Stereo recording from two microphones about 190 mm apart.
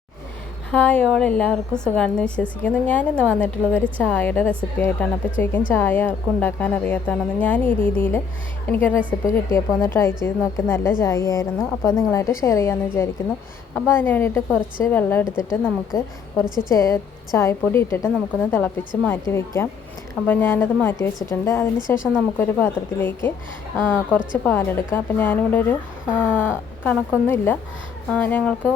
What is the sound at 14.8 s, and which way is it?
A woman's voice, 10° left (ahead or behind).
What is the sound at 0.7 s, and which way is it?
Speech, 5° left (ahead or behind).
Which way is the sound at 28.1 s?
10° left (ahead or behind).